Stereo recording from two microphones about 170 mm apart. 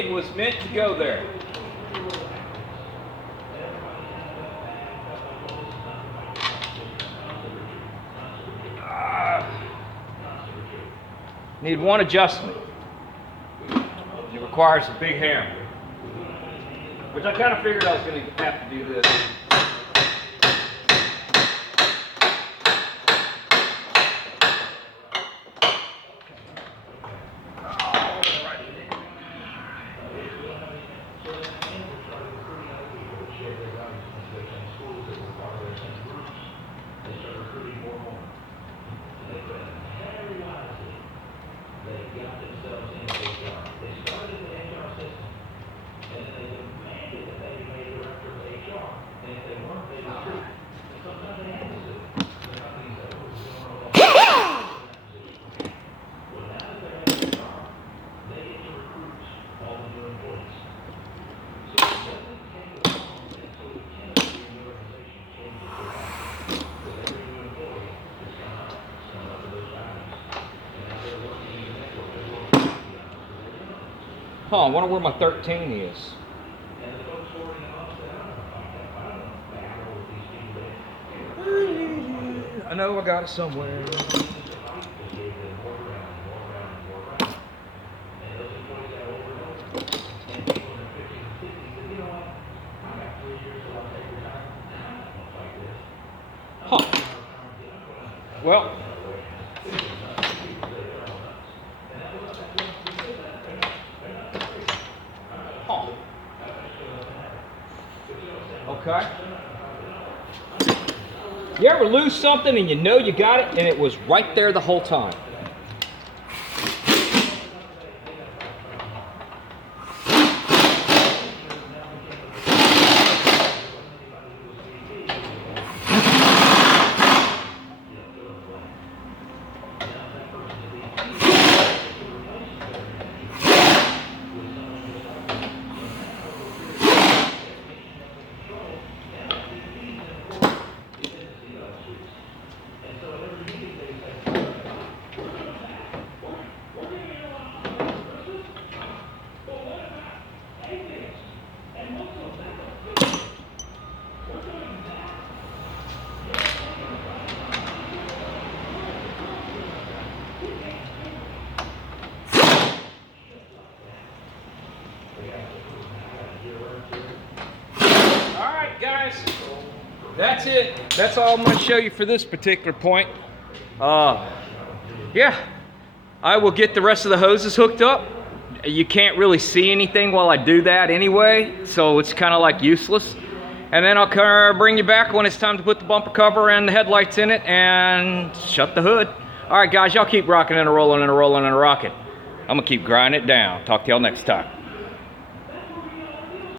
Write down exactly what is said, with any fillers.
It was meant to go there. Uh, need one adjustment. It requires a big hammer, which I kind of figured I was going to have to do this. Huh, I wonder where my thirteen is. I know I got it somewhere. Huh. Well. Okay. You ever lose something and you know you got it and it was right there the whole time? Guys, that's it. That's all I'm going to show you for this particular point. Uh, yeah, I will get the rest of the hoses hooked up. You can't really see anything while I do that anyway, so it's kind of like useless. And then I'll kind of bring you back when it's time to put the bumper cover and the headlights in it and shut the hood. All right, guys, y'all keep rocking and a rolling and a rolling and a rocking. I'm going to keep grinding it down. Talk to y'all next time.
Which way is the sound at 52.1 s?
10° right (ahead or behind).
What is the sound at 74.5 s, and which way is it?
Speech, 35° right (ahead or behind).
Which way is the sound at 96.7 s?
30° right (ahead or behind).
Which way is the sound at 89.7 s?
30° right (ahead or behind).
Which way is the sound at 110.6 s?
20° right (ahead or behind).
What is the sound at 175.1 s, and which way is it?
A man's voice, centre (ahead or behind).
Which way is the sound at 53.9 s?
Centre (ahead or behind).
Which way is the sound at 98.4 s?
60° left (ahead or behind).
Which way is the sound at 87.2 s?
10° right (ahead or behind).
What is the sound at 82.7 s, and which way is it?
A man's voice, 15° right (ahead or behind).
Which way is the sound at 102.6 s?
Centre (ahead or behind).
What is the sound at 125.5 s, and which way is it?
Sewing machine, 10° left (ahead or behind).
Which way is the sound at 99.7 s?
Centre (ahead or behind).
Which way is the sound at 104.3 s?
Centre (ahead or behind).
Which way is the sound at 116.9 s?
10° right (ahead or behind).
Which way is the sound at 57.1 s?
30° right (ahead or behind).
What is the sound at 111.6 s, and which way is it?
Speech, 35° right (ahead or behind).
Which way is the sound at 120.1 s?
5° left (ahead or behind).